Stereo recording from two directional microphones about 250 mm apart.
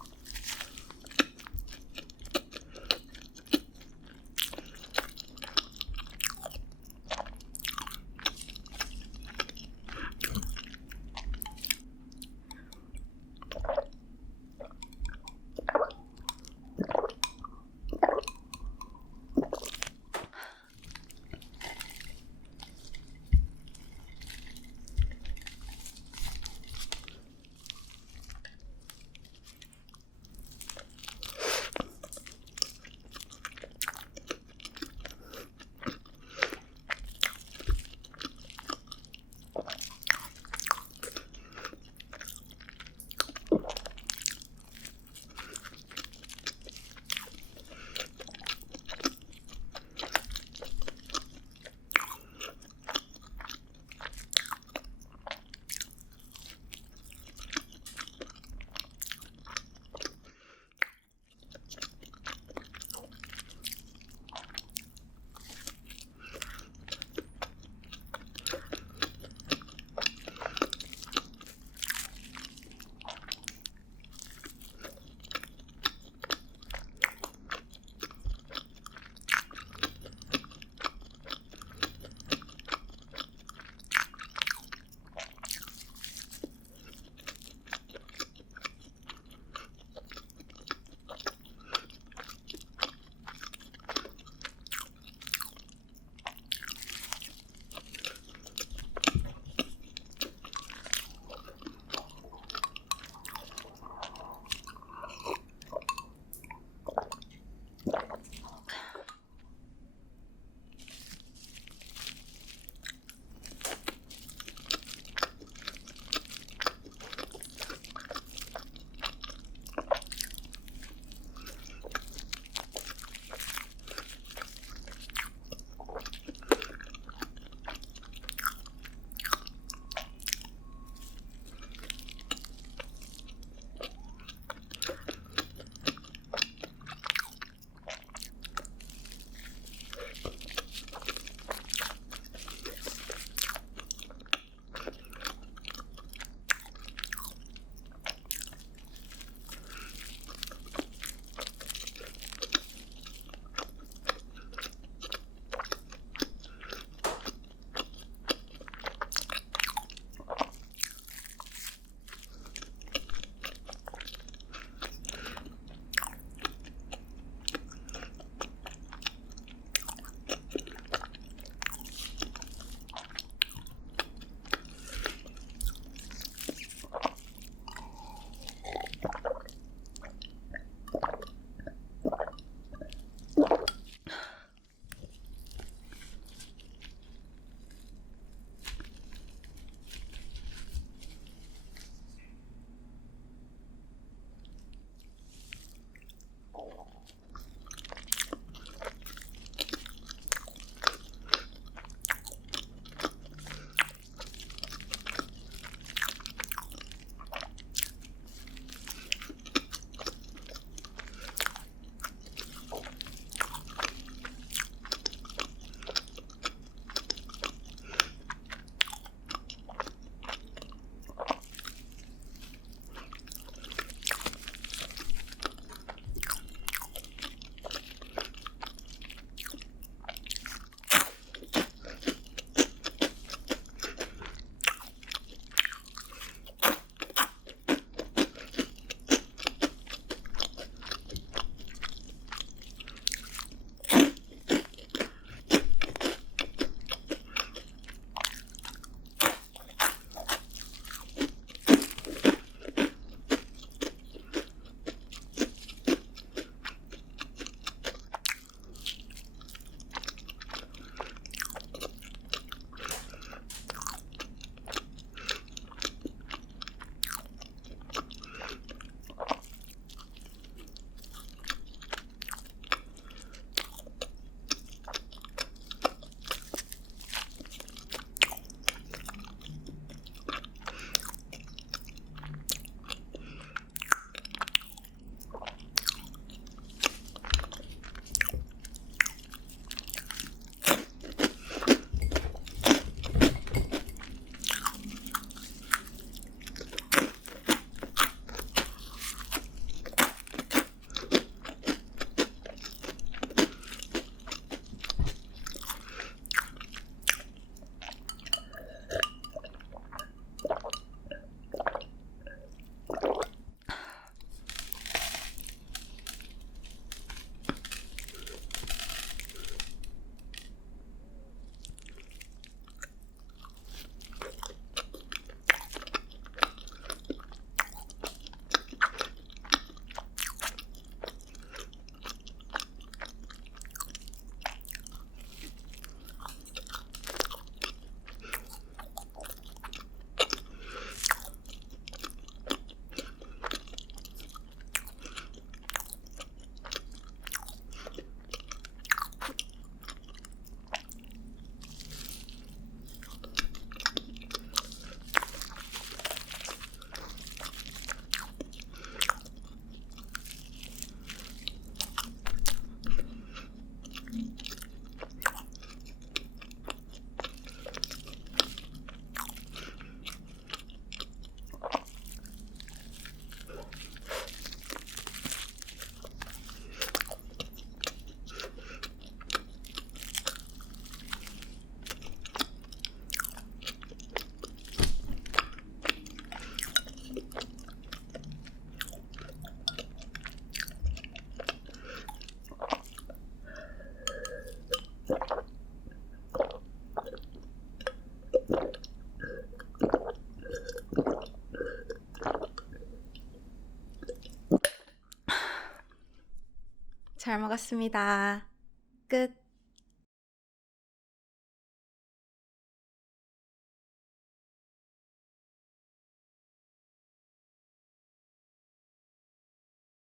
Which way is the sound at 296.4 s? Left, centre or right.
Centre.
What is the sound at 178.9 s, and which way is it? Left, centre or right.
Water, centre.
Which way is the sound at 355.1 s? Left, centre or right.
Centre.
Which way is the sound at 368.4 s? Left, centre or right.
Centre.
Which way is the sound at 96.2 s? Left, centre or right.
Centre.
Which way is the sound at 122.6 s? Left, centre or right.
Centre.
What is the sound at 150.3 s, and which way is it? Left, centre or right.
Crunch, centre.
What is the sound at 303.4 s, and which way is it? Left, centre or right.
Crunch, centre.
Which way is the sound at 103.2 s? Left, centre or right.
Centre.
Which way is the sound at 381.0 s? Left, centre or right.
Centre.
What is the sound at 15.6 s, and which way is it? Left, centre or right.
Chewing, centre.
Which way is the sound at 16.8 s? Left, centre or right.
Centre.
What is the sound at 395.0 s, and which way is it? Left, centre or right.
Drip, centre.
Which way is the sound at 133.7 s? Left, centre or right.
Centre.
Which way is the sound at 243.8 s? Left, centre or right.
Centre.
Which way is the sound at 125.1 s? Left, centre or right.
Centre.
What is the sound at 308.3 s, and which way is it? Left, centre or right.
Liquid, centre.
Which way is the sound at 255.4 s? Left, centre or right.
Centre.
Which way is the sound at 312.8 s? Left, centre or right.
Centre.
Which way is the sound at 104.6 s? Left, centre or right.
Centre.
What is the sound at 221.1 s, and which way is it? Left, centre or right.
Biting, centre.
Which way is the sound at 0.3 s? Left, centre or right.
Centre.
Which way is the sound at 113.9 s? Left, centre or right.
Centre.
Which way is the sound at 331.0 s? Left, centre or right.
Centre.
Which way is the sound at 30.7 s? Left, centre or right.
Centre.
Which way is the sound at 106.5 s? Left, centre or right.
Centre.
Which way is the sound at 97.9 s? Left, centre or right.
Centre.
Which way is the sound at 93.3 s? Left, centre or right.
Centre.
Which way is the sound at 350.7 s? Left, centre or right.
Centre.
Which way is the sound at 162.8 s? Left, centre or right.
Centre.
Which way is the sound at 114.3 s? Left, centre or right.
Centre.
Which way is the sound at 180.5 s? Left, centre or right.
Centre.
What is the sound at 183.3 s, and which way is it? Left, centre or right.
Squish, centre.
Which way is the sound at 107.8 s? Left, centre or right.
Centre.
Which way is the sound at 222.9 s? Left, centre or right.
Centre.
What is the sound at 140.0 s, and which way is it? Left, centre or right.
Drip, centre.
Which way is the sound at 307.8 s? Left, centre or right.
Centre.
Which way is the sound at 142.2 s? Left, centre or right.
Centre.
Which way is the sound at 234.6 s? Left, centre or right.
Centre.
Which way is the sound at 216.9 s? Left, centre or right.
Centre.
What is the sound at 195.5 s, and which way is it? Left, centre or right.
Drip, left.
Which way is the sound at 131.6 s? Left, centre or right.
Centre.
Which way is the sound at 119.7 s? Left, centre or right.
Centre.